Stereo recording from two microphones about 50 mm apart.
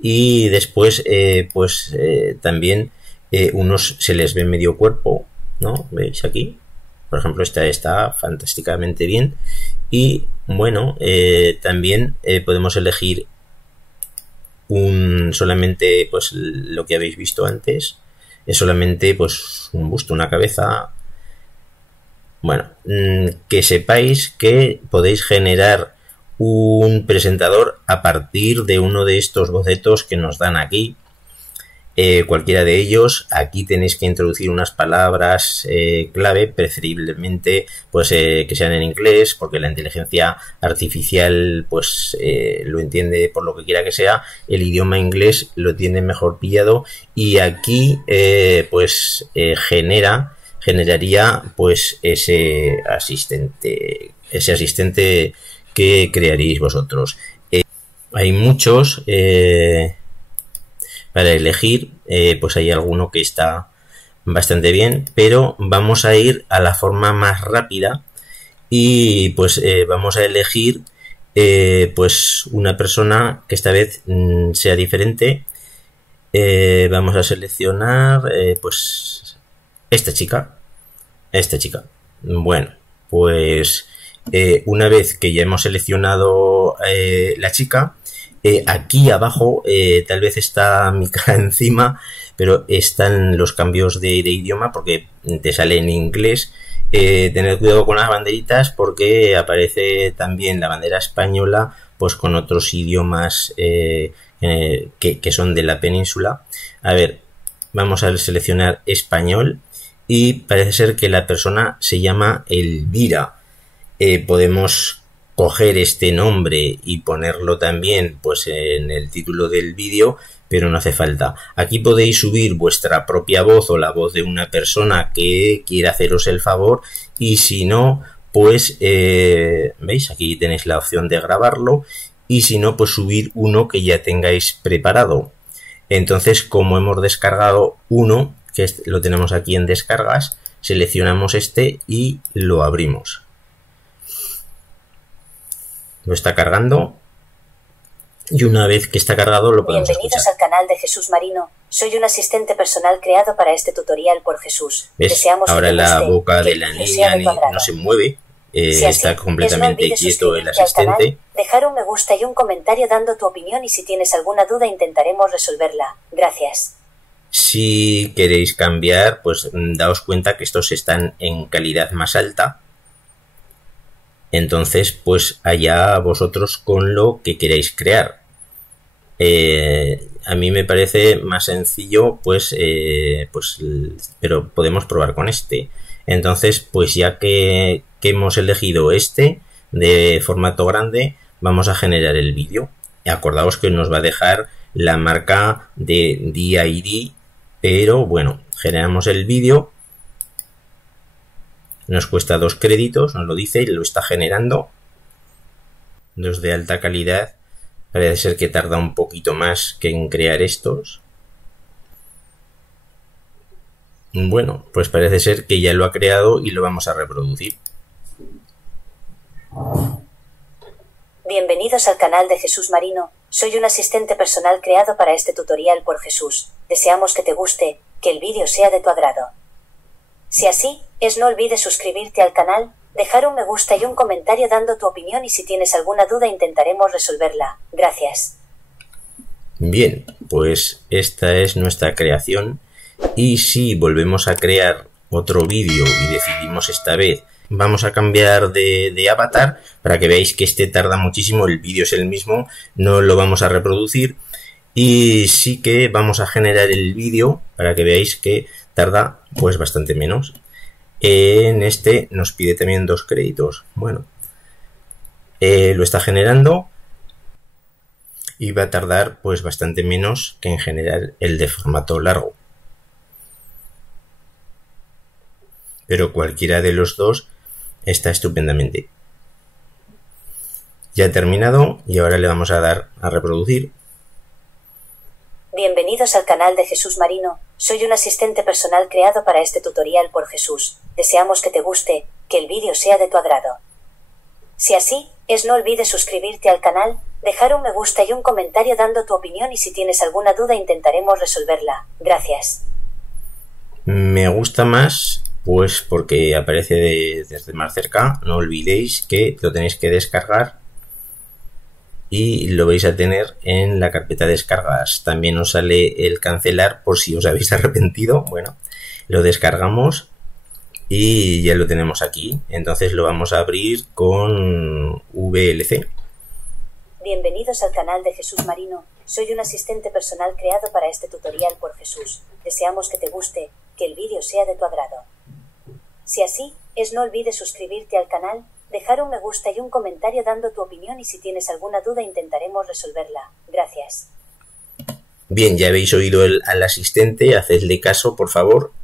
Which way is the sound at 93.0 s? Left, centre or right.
Centre.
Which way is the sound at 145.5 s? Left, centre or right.
Centre.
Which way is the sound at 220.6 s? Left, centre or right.
Left.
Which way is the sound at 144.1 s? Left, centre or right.
Centre.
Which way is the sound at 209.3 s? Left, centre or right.
Centre.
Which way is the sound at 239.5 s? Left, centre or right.
Centre.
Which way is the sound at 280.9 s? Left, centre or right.
Centre.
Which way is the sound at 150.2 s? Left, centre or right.
Centre.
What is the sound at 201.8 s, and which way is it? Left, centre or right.
Speech, centre.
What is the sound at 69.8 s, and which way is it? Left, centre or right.
Speech, centre.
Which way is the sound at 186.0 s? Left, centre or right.
Centre.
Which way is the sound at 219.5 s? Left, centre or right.
Right.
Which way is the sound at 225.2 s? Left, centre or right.
Centre.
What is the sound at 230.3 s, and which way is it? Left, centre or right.
A woman's voice, centre.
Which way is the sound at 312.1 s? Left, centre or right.
Centre.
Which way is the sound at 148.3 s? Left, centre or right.
Centre.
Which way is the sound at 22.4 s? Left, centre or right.
Centre.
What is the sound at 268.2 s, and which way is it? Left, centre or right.
Speech, centre.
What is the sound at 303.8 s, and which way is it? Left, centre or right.
Speech, centre.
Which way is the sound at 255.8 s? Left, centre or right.
Centre.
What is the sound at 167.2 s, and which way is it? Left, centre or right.
Speech, centre.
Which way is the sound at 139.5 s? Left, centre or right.
Centre.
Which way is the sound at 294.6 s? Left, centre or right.
Centre.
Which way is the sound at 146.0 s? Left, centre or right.
Centre.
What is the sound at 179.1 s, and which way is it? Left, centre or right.
Speech, centre.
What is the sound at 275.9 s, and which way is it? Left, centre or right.
Speech, centre.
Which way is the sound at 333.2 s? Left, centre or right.
Centre.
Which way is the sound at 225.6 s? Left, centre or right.
Centre.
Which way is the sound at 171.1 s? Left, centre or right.
Centre.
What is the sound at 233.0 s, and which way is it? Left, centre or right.
Speech, centre.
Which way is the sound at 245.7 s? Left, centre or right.
Centre.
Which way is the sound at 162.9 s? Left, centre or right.
Centre.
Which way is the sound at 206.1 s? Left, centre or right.
Centre.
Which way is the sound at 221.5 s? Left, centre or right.
Centre.